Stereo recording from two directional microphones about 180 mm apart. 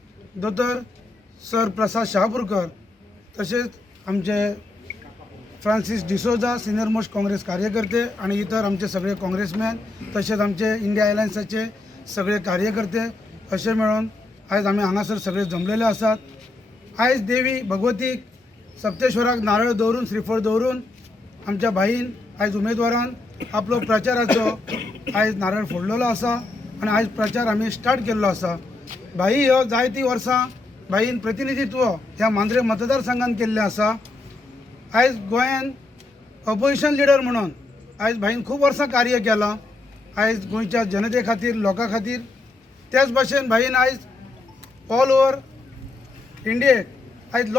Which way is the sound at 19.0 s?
15° right (ahead or behind).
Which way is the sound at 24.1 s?
10° left (ahead or behind).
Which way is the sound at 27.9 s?
Centre (ahead or behind).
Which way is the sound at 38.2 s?
15° right (ahead or behind).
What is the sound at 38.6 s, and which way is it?
A man's voice, 5° left (ahead or behind).